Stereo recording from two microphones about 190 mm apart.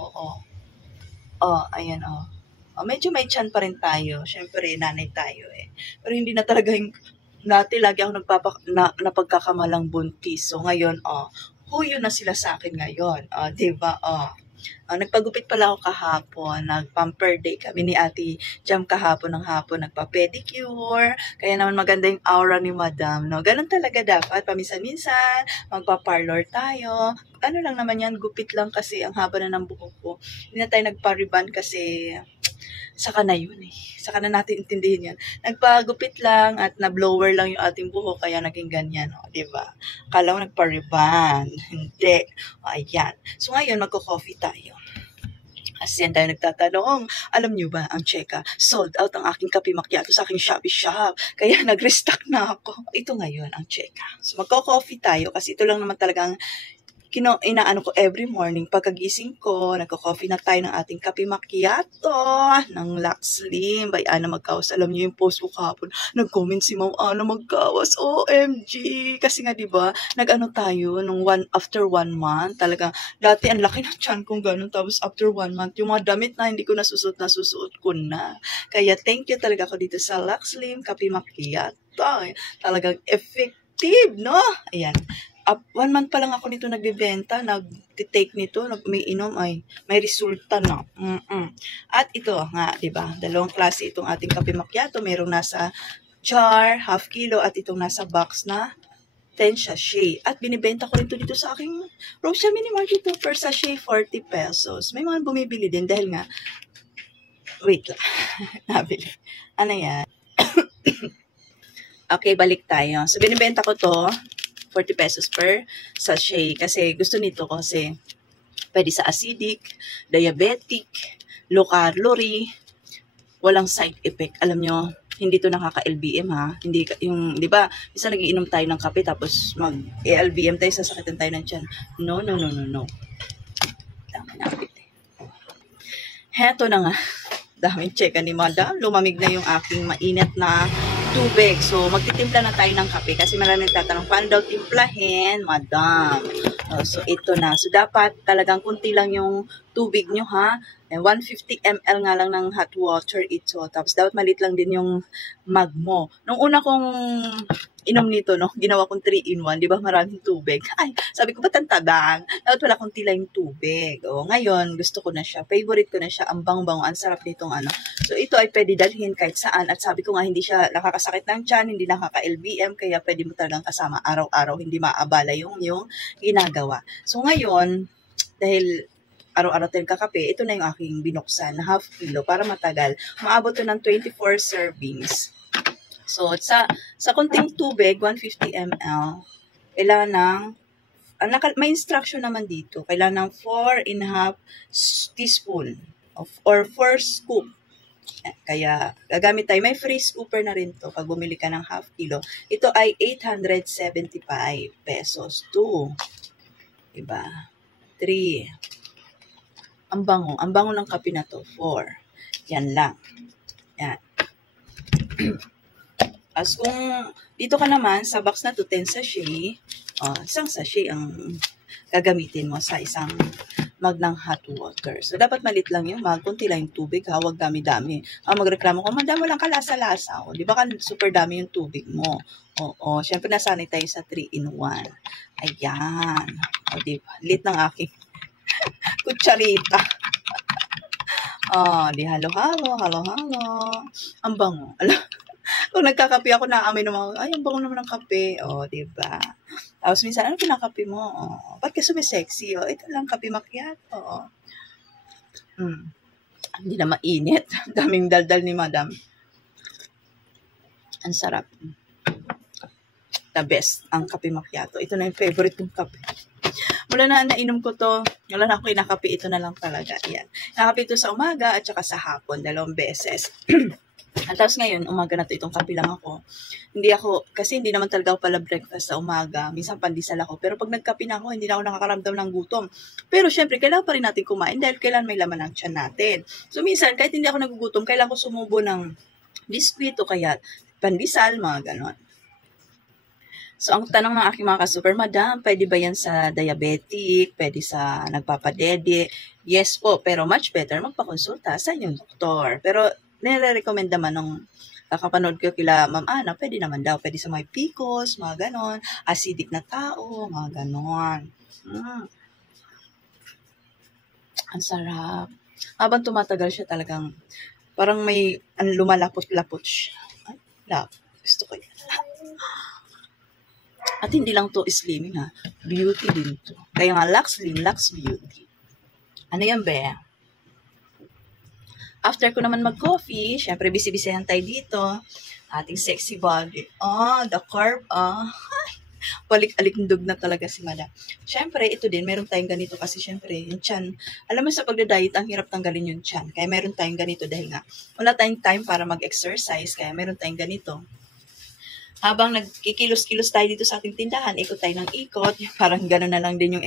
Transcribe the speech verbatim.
Oo. Oh, ayan, oh. Oh, medyo may tiyan pa rin tayo. Siyempre, nanay tayo eh. Pero hindi na talaga yung, dati lagi ako nagpapa, na, napagkakamalang buntis. So, ngayon, oh, huyo na sila sa akin ngayon. Oh, diba? Oh. Oh, nagpagupit pala ako kahapon. Nag-pamper day kami ni Ate Jam kahapon ng hapon. Nagpa-pedicure. Kaya naman maganda yung aura ni Madam. No? Ganun talaga dapat. Paminsan-minsan, magpa-parlor tayo. Ano lang naman yan, gupit lang kasi ang haba na ng buhok ko. Hindi na tayo nagpa-ribbon kasi saka na yun eh. Saka na natin intindihin yan. Nagpagupit lang at na-blower lang yung ating buhok kaya naging ganyan. O, diba? Akala mo nagpa-ribbon. Hindi. O, ayan. So, ngayon, magko-coffee tayo. Kasi yan tayo nagtatanong, alam nyo ba, ang Cheka, sold out ang aking kape macchiato sa aking Shopee shop. Kaya nag-restock na ako. Ito ngayon, ang Cheka. So, magko-coffee tayo kasi ito lang naman talagang Kino, inaano ko every morning, pagkagising ko, nagko-coffee na tayo ng ating kape macchiato ng Lux Slim by Ana Magkawas. Alam niyo yung post ko kahapon, nag-comment si Ma'am Ana Magkawas, O M G! Kasi nga diba, nag-ano tayo, nung one, after one month, talaga, dati ang laki ng tiyan kong ganun, tapos after one month, yung mga damit na hindi ko nasusuot, nasusuot ko na. Kaya thank you talaga ako dito sa Lux Slim kape macchiato. Talagang effective, no? Ayan. Up, one month pa lang ako nito nagbibenta, nag-take nito, nag-umiinom, ay may resulta na. Mm -mm. At ito nga, diba, dalawang klase itong ating kape macchiato. Mayroong nasa jar, half kilo, at itong nasa box na ten sachet. At binibenta ko ito dito sa aking Rosia Mini Market per sachet, forty pesos. May mga bumibili din dahil nga, wait lang, nabili. Ano yan? Okay, balik tayo. So, binibenta ko to forty pesos per sachet. Kasi gusto nito kasi pwede sa acidic, diabetic, low calorie, walang side effect. Alam nyo, hindi to nakaka-L B M ha. Hindi yung, di ba, isa nagiinom tayo ng kape tapos mag-L B M tayo, sasakitan tayo ng tiyan. No, no, no, no, no. Dami napit eh. Heto na nga. Daming Cheka ni Madam. Lumamig na yung aking mainit na tubig. So, magtitimpla na tayo ng kape kasi maraming tatanong, paano daw timplahin, Madam? Uh, so, ito na. So, dapat talagang kunti lang yung tubig nyo, ha? And one hundred fifty milliliters nga lang ng hot water ito. Tapos, dapat malit lang din yung mug mo. Nung una kong inom nito, no? Ginawa kong three in one, di ba? Maraming tubig. Ay, sabi ko, ba't ang tabang? Dapat wala kunti lang yung tubig. O, ngayon, gusto ko na siya. Favorite ko na siya. Ang bang-bango. Ang sarap nitong ano. So, ito ay pwede dalhin kahit saan. At sabi ko nga, hindi siya nakakasakit ng tiyan, hindi nakaka-L B M, kaya pwede mo talagang kasama araw-araw, hindi maabala yung yung ginagawa. So, ngayon, dahil araw-araw tayo kakape, ito na yung aking binuksan na half kilo para matagal. Maabot to ng twenty-four servings. So, sa, sa kunting tubig, one hundred fifty milliliters, kailangan ng, uh, may instruction naman dito, kailangan ng four and a half teaspoon of, or four scoop. Kaya, gagamit tayo. May free scooper na rin to pag bumili ka ng half kilo. Ito ay eight hundred seventy-five pesos. two. Diba? three. Ang bango. Ang bango ng kape na to. four. Yan lang. Yan. As kung dito ka naman, sa box na to, ten sachet. Oh, isang sachet ang gagamitin mo sa isang mug ng hot water. So, dapat malit lang yung mug. Kunti lang yung tubig. Ha? Huwag dami-dami. Ah, magreklamo ko, madami walang kalasa-lasa. O, di ba ka super dami yung tubig mo? Oo. Siyempre, nasanay tayo sa three in one. Ayan. O, di ba? Lit ng aking kutsarita. Oh, di halo-halo, halo-halo. Ang bango. Alam, kung nagkakape ako, naamoy naman, ay, ang bango naman ng kape. O, di ba? Tapos minsan, ano pinakape mo? O, ba't ka sumisexy? O, ito lang, kape macchiato. O. Hmm. Hindi na mainit. Daming daldal ni madam. Ang sarap. The best, ang kape macchiato. Ito na yung favorite kong kape. Mula na nainom ko to, wala na ako inakape, ito na lang talaga. Yan. Nakape ito sa umaga at saka sa hapon, dalawang beses. At tapos ngayon, umaga na to, itong kape lang ako. Hindi ako, kasi hindi naman talaga ako pala breakfast sa umaga. Minsan pandesal ako. Pero pag nagkape na ako, hindi na ako nakakaramdam ng gutom. Pero syempre, kailangan pa rin natin kumain dahil kailangan may laman ng tiyan natin. So minsan, kahit hindi ako nagugutom, kailangan ko sumubo ng biskwit o kaya pandesal, mga ganon. So, ang tanong ng aking mga ka-super, madam, pwede ba yan sa diabetic? Pwede sa nagpapadede? Yes po, pero much better magpakonsulta sa inyong doktor. Pero, nire-recommend naman nung kakapanood ko kila Ma'am Ana, pwede naman daw. Pwede sa may P C O S, mga ganon. Acidic na tao, mga ganon. Mm. Ang sarap. Habang tumatagal siya talagang, parang may ang lumalapot-lapot siya. Ay, lap. Gusto ko yan. At hindi lang to slimming ha. Beauty din to. Kaya nga Lux Slim, Lux Beauty. Ano yan be? After ko naman mag-coffee, syempre busy-busyhan tayo dito. Ating sexy body. Oh, the curve. Oh. Balik-alikndog na talaga si madam. Syempre, ito din, meron tayong ganito kasi syempre, yung tiyan. Alam mo sa pagda-diet, ang hirap tanggalin yung tiyan. Kaya meron tayong ganito dahil nga, wala tayong time para mag-exercise. Kaya meron tayong ganito. Habang nagkikilos-kilos tayo dito sa ating tindahan, ikot tayo ng ikot, parang gano'n na lang din yung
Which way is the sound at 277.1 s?
20° right (ahead or behind).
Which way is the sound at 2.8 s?
20° right (ahead or behind).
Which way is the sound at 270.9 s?
20° right (ahead or behind).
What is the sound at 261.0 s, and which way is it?
Speech, 25° right (ahead or behind).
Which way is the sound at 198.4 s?
20° right (ahead or behind).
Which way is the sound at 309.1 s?
20° right (ahead or behind).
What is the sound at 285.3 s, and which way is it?
Speech, 15° right (ahead or behind).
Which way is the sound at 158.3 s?
20° right (ahead or behind).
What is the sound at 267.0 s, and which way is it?
Speech, 20° right (ahead or behind).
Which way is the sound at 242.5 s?
Centre (ahead or behind).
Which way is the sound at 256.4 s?
20° right (ahead or behind).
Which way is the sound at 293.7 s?
20° right (ahead or behind).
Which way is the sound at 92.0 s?
10° right (ahead or behind).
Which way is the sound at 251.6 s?
20° right (ahead or behind).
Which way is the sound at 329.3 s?
20° right (ahead or behind).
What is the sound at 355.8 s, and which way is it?
Speech, 20° right (ahead or behind).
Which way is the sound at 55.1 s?
15° right (ahead or behind).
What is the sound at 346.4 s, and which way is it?
Speech, 5° right (ahead or behind).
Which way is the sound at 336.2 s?
15° right (ahead or behind).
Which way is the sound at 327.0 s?
20° right (ahead or behind).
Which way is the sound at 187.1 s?
20° right (ahead or behind).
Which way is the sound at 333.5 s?
20° right (ahead or behind).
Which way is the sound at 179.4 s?
20° right (ahead or behind).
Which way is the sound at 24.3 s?
20° right (ahead or behind).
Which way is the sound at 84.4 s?
30° left (ahead or behind).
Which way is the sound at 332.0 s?
15° right (ahead or behind).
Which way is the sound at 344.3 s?
15° right (ahead or behind).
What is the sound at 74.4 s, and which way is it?
Speech, 15° right (ahead or behind).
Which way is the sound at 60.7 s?
20° right (ahead or behind).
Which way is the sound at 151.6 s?
20° right (ahead or behind).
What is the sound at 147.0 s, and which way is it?
Speech, 20° right (ahead or behind).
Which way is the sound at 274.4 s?
20° right (ahead or behind).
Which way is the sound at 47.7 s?
10° right (ahead or behind).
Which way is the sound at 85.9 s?
20° right (ahead or behind).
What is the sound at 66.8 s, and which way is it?
Speech, 10° right (ahead or behind).